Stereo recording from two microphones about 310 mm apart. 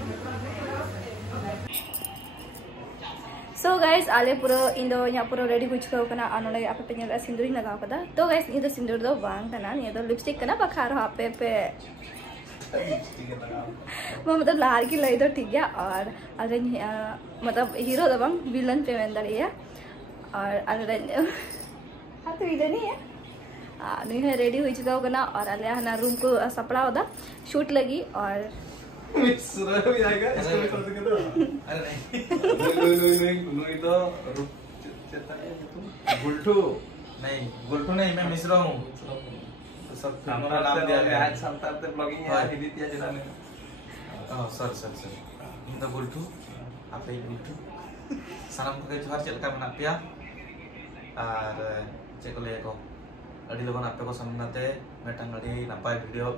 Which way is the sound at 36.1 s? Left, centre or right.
Centre.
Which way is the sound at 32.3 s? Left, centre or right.
Centre.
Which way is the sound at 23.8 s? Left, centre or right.
Centre.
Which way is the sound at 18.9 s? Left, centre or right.
Centre.